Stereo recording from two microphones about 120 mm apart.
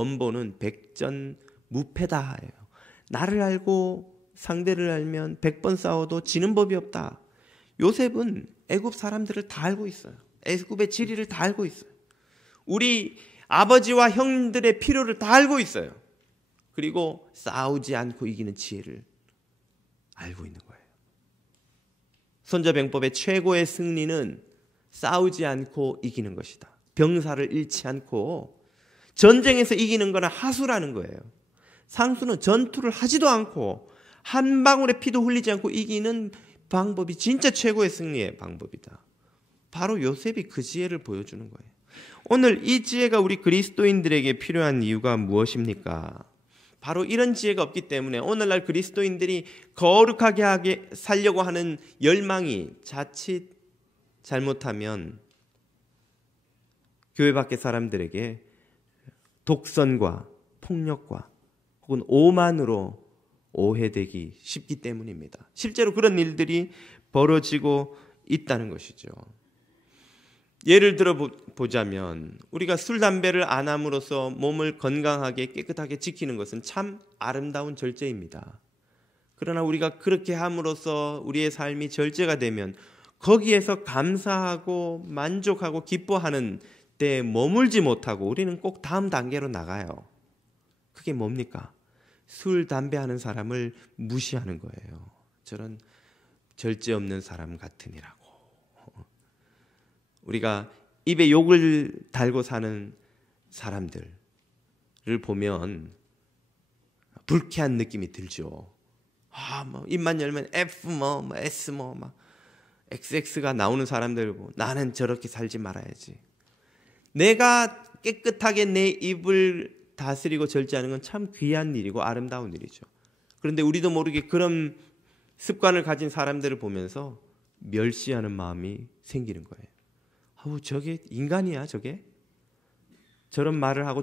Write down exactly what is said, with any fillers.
원본은 백전무패다. 나를 알고 상대를 알면 백 번 싸워도 지는 법이 없다. 요셉은 애굽 사람들을 다 알고 있어요. 애굽의 지리를 다 알고 있어요. 우리 아버지와 형들의 필요를 다 알고 있어요. 그리고 싸우지 않고 이기는 지혜를 알고 있는 거예요. 손자병법의 최고의 승리는 싸우지 않고 이기는 것이다. 병사를 잃지 않고 전쟁에서 이기는 거는 하수라는 거예요. 상수는 전투를 하지도 않고 한 방울의 피도 흘리지 않고 이기는 방법이 진짜 최고의 승리의 방법이다. 바로 요셉이 그 지혜를 보여주는 거예요. 오늘 이 지혜가 우리 그리스도인들에게 필요한 이유가 무엇입니까? 바로 이런 지혜가 없기 때문에 오늘날 그리스도인들이 거룩하게 하게 살려고 하는 열망이 자칫 잘못하면 교회 밖의 사람들에게 독선과 폭력과 혹은 오만으로 오해되기 쉽기 때문입니다. 실제로 그런 일들이 벌어지고 있다는 것이죠. 예를 들어 보자면 우리가 술, 담배를 안 함으로써 몸을 건강하게 깨끗하게 지키는 것은 참 아름다운 절제입니다. 그러나 우리가 그렇게 함으로써 우리의 삶이 절제가 되면 거기에서 감사하고 만족하고 기뻐하는 데 머물지 못하고 우리는 꼭 다음 단계로 나가요. 그게 뭡니까? 술, 담배 하는 사람을 무시하는 거예요. 저런 절제 없는 사람 같으니라고. 우리가 입에 욕을 달고 사는 사람들을 보면 불쾌한 느낌이 들죠. 아, 뭐 입만 열면 F 뭐, 뭐 S 뭐 막 엑스엑스가 나오는 사람들을 보고 나는 저렇게 살지 말아야지. 내가 깨끗하게 내 입을 다스리고 절제하는 건 참 귀한 일이고 아름다운 일이죠. 그런데 우리도 모르게 그런 습관을 가진 사람들을 보면서 멸시하는 마음이 생기는 거예요. 아우, 저게 인간이야, 저게? 저런 말을 하고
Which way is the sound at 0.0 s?
5° right (ahead or behind).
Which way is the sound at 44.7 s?
Centre (ahead or behind).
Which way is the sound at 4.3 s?
15° left (ahead or behind).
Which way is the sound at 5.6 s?
20° right (ahead or behind).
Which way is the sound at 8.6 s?
25° right (ahead or behind).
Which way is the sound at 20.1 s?
5° right (ahead or behind).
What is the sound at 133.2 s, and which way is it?
Speech, 10° left (ahead or behind).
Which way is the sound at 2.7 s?
10° left (ahead or behind).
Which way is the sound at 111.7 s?
Centre (ahead or behind).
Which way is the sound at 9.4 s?
10° left (ahead or behind).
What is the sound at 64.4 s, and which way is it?
Speech, 5° right (ahead or behind).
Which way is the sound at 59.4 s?
15° left (ahead or behind).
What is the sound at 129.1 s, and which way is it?
Speech, 5° right (ahead or behind).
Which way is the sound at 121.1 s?
10° left (ahead or behind).